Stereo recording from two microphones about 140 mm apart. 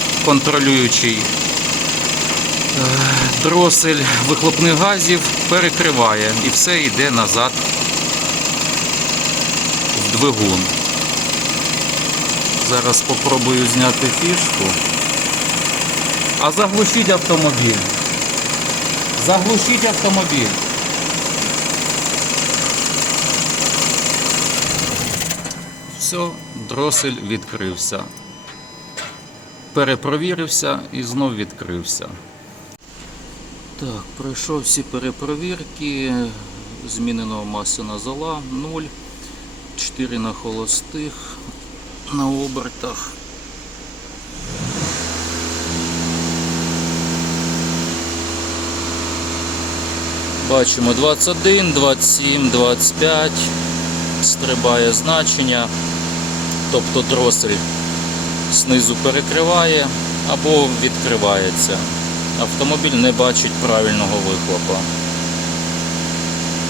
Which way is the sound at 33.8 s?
5° left (ahead or behind).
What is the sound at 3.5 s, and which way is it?
Speech, 10° right (ahead or behind).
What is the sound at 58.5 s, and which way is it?
Speech, 35° left (ahead or behind).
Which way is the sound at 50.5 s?
35° left (ahead or behind).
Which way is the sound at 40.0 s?
Centre (ahead or behind).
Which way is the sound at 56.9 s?
35° left (ahead or behind).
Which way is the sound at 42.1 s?
Centre (ahead or behind).